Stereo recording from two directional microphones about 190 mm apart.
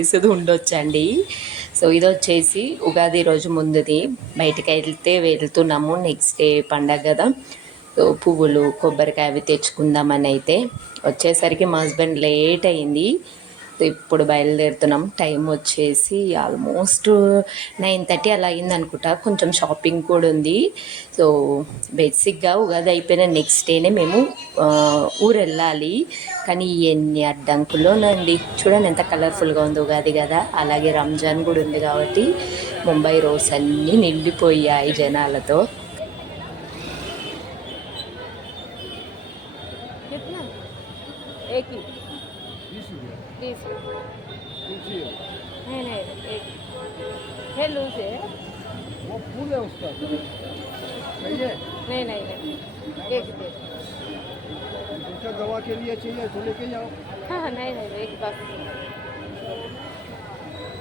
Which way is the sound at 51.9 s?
10° left (ahead or behind).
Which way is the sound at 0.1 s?
30° right (ahead or behind).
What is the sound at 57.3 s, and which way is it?
Speech, 5° left (ahead or behind).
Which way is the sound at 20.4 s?
30° right (ahead or behind).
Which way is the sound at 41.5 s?
20° left (ahead or behind).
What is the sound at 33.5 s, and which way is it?
A woman's voice, 30° right (ahead or behind).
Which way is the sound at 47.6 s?
10° left (ahead or behind).